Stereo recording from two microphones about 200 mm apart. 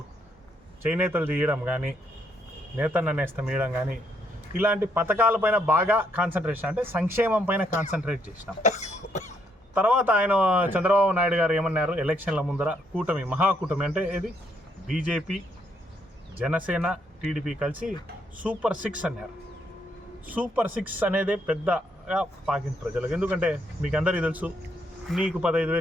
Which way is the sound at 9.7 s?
10° right (ahead or behind).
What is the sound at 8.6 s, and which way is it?
Cough, 35° left (ahead or behind).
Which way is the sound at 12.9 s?
5° right (ahead or behind).